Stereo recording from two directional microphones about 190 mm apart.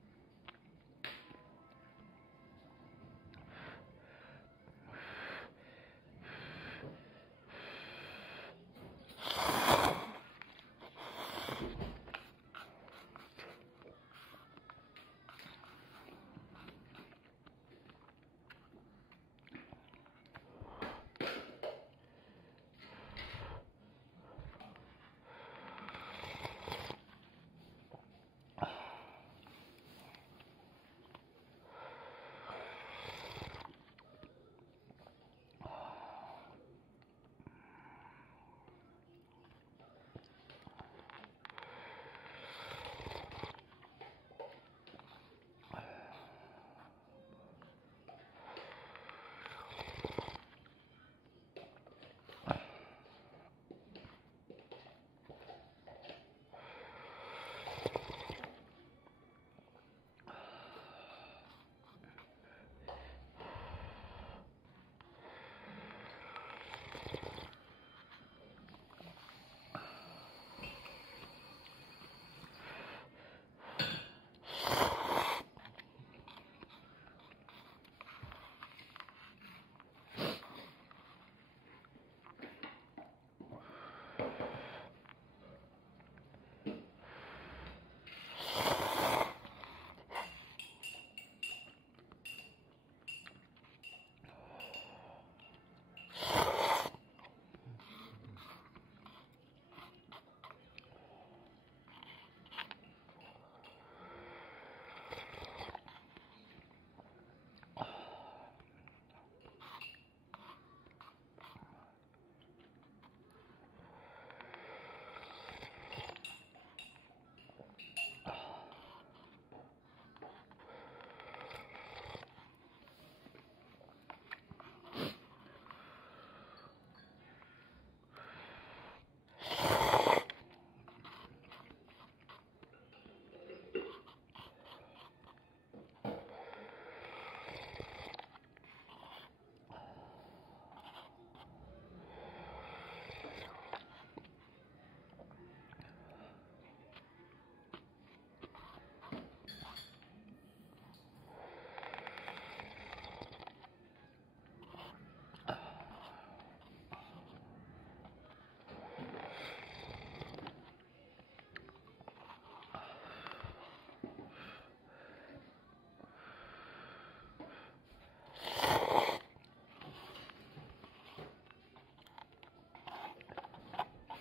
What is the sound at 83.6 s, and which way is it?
Sniff, 5° right (ahead or behind).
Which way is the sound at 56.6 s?
5° right (ahead or behind).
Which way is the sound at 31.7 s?
5° right (ahead or behind).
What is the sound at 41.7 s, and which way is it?
Vehicle, 5° right (ahead or behind).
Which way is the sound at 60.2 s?
5° right (ahead or behind).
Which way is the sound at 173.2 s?
Centre (ahead or behind).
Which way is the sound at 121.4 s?
5° right (ahead or behind).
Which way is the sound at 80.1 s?
Centre (ahead or behind).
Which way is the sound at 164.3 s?
Centre (ahead or behind).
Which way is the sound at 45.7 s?
5° right (ahead or behind).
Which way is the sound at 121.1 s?
5° right (ahead or behind).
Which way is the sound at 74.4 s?
Centre (ahead or behind).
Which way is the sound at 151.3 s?
5° right (ahead or behind).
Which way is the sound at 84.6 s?
5° right (ahead or behind).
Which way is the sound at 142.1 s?
5° right (ahead or behind).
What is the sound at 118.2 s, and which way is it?
Clink, 5° right (ahead or behind).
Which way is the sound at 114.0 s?
5° right (ahead or behind).